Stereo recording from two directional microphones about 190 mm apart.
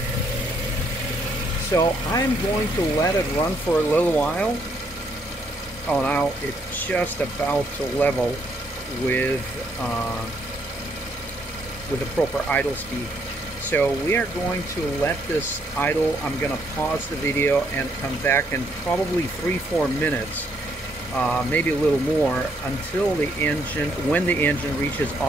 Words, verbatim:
So I'm going to let it run for a little while. Oh, now it's just about to level with uh, with the proper idle speed. So we are going to let this idle. I'm going to pause the video and come back in probably three, four minutes, uh, maybe a little more, until the engine, when the engine reaches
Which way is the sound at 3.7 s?
10° left (ahead or behind).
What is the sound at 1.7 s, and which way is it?
Speech, 20° left (ahead or behind).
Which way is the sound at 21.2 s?
5° left (ahead or behind).